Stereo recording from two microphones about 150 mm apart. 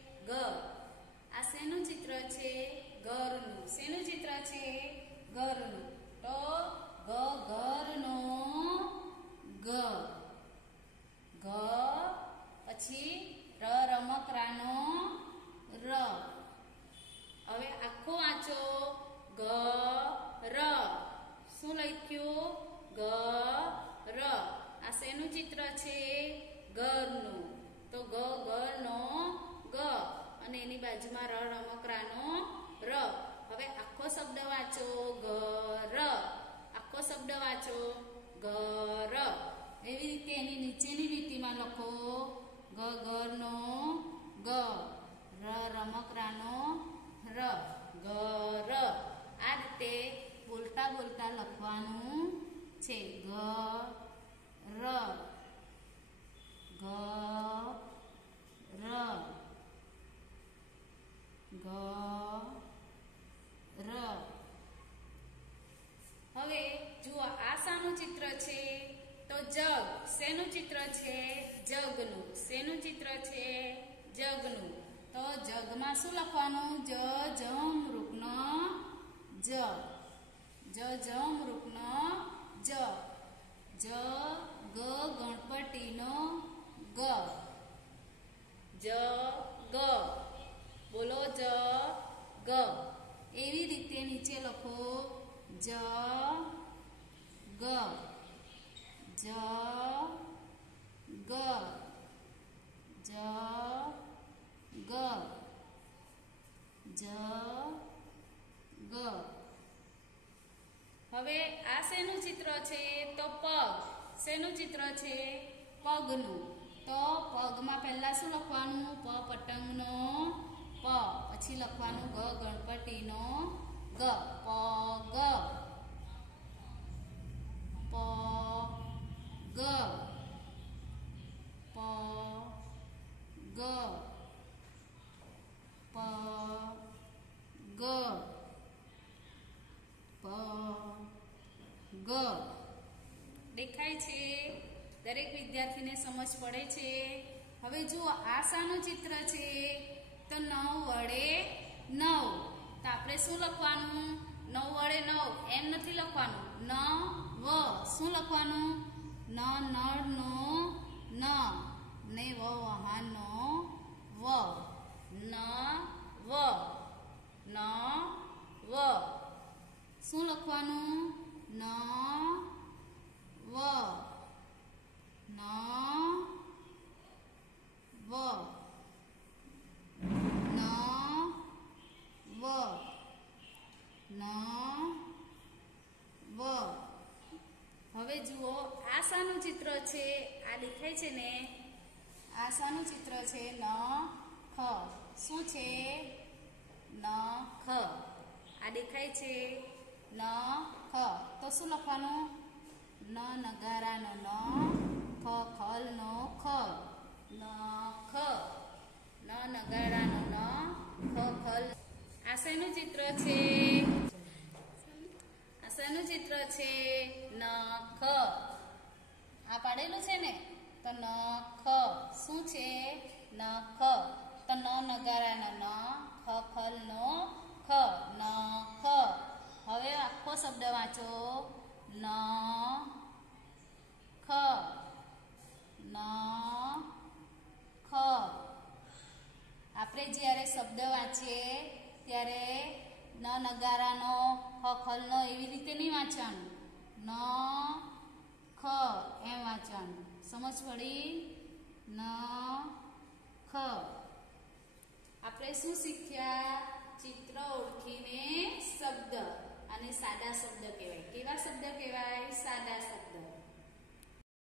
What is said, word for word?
ગ આ શેનું ચિત્ર છે? ઘરનું. શેનું ચિત્ર છે? ઘરનું. તો ગ ઘરનો ગ ગ પછી ર રમકડાનો ર. હવે આખો વાંચો. ગ ર. શું લખ્યું? ગ ર. આ શેનું ચિત્ર છે? ઘરનું. તો ગ ઘરનો ગ અને એની બાજુમાં ર રમકડાનો ર. હવે આખો શબ્દ વાંચો. ઘર. આખો શબ્દ વાંચો. ઘર. એવી રીતે એની નીચેની લીટીમાં લખો. ગ ઘરનો ગ ર રમકડાનો ર. ઘર. આ રીતે બોલતા બોલતા લખવાનું છે. ગ ર ગ ર ગ ર. હવે જુઓ આ શાનું ચિત્ર છે? તો જગ. શેનું ચિત્ર છે? જગનું. શેનું ચિત્ર છે? જગનું. તો જગમાં શું લખવાનું? જ જ મૃગનો જ જ જ મૃગનો જ. જ ગ ગણપતિનો ગ જ ગ. બોલો જ ગ. એવી રીતે નીચે લખો. જ ગ જ ગ જ ગ જ ગ. હવે આ શેનું ચિત્ર છે? તો પગ. શેનું ચિત્ર છે? પગનું. તો પગમાં પહેલા શું લખવાનું? પ પતંગનો પ. પછી લખવાનું ગ ગણપતિનો ગ. પગ પગ પગ પગ પગ. દેખાય છે? દરેક વિદ્યાર્થીને સમજ પડે છે? હવે જુઓ આ શાનું ચિત્ર છે? તો નવ વડે નવ. તો આપણે શું લખવાનું? નવ વડે નવ એમ નથી લખવાનું. ન વ. શું લખવાનું? ન નળનો ન ને વ વહાનો વ. ન વ ન વ. શું લખવાનું? ન વ ન વ ન વ ન વ. હવે જુઓ આ શાનું ચિત્ર છે? આ દેખાય છે ને? આ શાનું ચિત્ર છે? ન ખ. શું છે? ન ખ. આ દેખાય છે? ન ખ. તો શું લખવાનું? ન નગારાનો ન ખ ખલનો ખ. ન ખ. ન નગારાનો ન ખ ખલ. આ શેનું ચિત્ર છે? આ શેનું ચિત્ર છે? નખ. આ પાડેલું છે ને? તો નખ. શું છે? નખ. તો ન નગારાનો ન ખ ખલનો ખ. નખ. હવે આખો શબ્દ વાંચો. ન ખ ન ખ. આપણે જ્યારે શબ્દ વાંચીએ ત્યારે ન નગારાનો ખ ખલનો એવી રીતે નહીં વાંચવાનું. ન ખ એમ વાંચવાનું. સમજ પડી? ન ખ. આપણે શું શીખ્યા? ચિત્ર ઓળખીને શબ્દ. અને સાદા શબ્દ કહેવાય. કેવા શબ્દ કહેવાય? સાદા શબ્દ.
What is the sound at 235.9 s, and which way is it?
Mantra, 40° right (ahead or behind).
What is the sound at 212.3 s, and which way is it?
A woman's voice, 90° right.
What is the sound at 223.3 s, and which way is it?
A woman's voice, 60° right (ahead or behind).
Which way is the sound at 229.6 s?
40° right (ahead or behind).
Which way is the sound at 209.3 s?
70° right (ahead or behind).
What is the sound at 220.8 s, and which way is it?
A woman's voice, 65° right (ahead or behind).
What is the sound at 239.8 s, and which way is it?
A woman's voice, 50° right (ahead or behind).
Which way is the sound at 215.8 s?
90° right.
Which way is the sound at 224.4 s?
45° right (ahead or behind).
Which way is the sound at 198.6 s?
85° right.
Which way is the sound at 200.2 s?
55° right (ahead or behind).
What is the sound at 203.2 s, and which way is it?
Speech, 40° right (ahead or behind).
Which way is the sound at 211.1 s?
65° right (ahead or behind).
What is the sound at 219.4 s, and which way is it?
A woman's voice, 65° right (ahead or behind).